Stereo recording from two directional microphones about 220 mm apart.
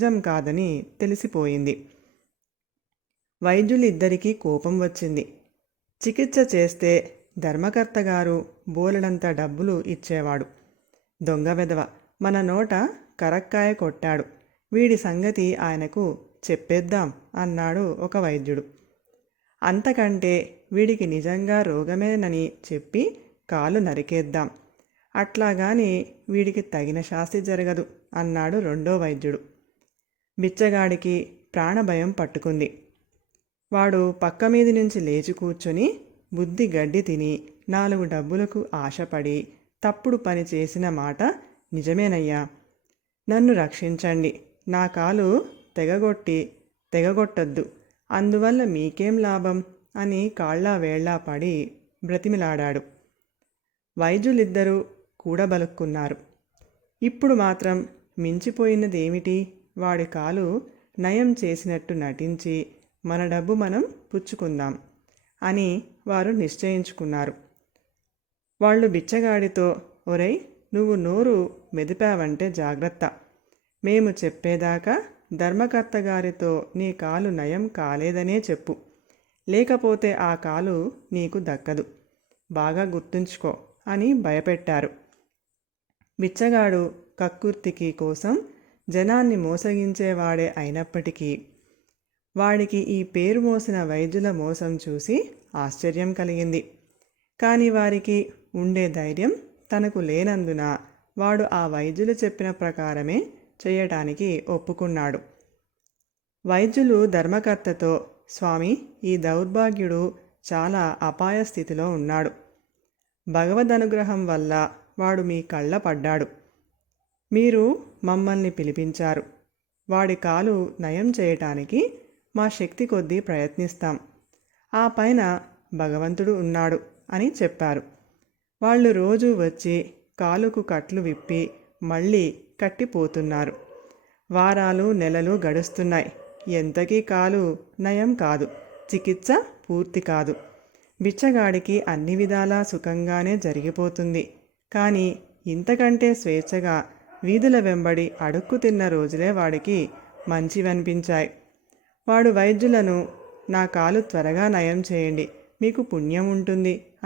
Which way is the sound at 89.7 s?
45° right (ahead or behind).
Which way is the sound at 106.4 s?
45° right (ahead or behind).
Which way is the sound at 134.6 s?
45° right (ahead or behind).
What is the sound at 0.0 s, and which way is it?
Speech, 45° right (ahead or behind).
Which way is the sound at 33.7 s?
50° right (ahead or behind).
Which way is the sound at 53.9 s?
45° right (ahead or behind).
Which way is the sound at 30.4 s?
45° right (ahead or behind).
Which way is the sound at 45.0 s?
45° right (ahead or behind).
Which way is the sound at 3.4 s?
45° right (ahead or behind).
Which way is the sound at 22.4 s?
45° right (ahead or behind).